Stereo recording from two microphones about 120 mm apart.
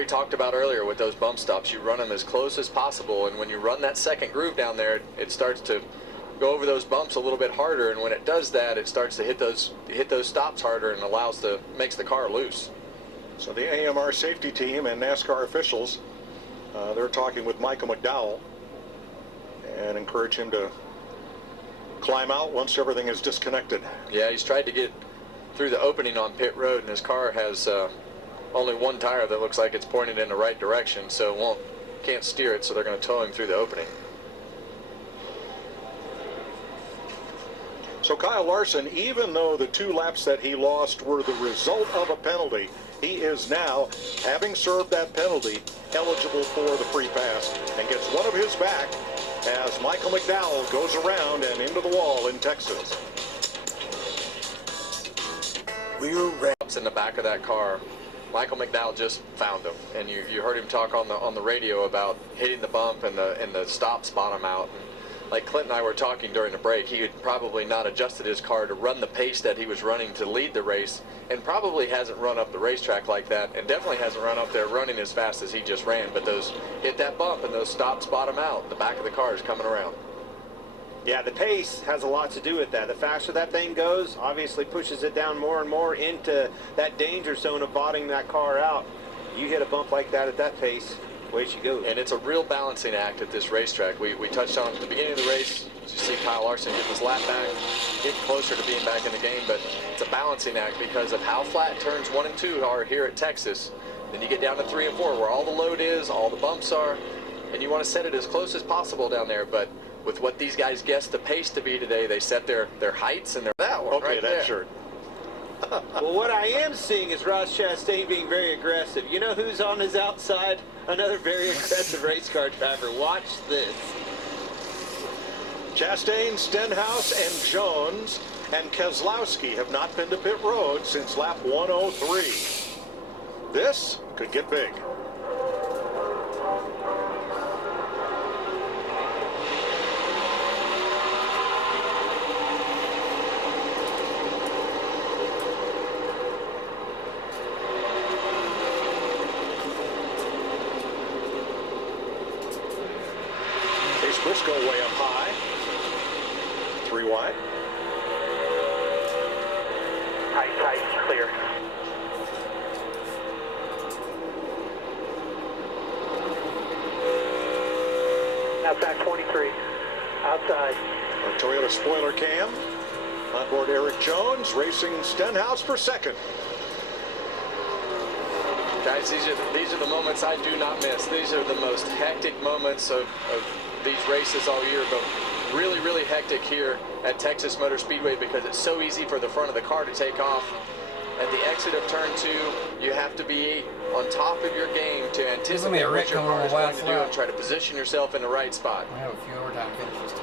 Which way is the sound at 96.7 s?
50° right (ahead or behind).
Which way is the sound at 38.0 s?
25° right (ahead or behind).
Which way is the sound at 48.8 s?
55° right (ahead or behind).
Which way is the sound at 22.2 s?
30° right (ahead or behind).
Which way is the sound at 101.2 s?
30° right (ahead or behind).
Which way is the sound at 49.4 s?
25° right (ahead or behind).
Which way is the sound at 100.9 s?
45° right (ahead or behind).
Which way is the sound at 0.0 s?
25° right (ahead or behind).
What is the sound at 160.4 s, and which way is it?
Speech, 30° right (ahead or behind).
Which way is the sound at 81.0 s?
25° right (ahead or behind).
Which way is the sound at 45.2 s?
50° right (ahead or behind).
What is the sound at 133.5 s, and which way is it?
Vehicle, 25° right (ahead or behind).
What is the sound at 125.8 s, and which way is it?
Speech, 25° right (ahead or behind).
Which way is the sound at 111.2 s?
25° right (ahead or behind).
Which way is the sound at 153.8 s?
50° right (ahead or behind).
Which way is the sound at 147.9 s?
45° right (ahead or behind).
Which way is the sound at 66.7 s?
30° right (ahead or behind).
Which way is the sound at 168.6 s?
30° right (ahead or behind).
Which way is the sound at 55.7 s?
20° right (ahead or behind).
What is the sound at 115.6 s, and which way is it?
Speech, 25° right (ahead or behind).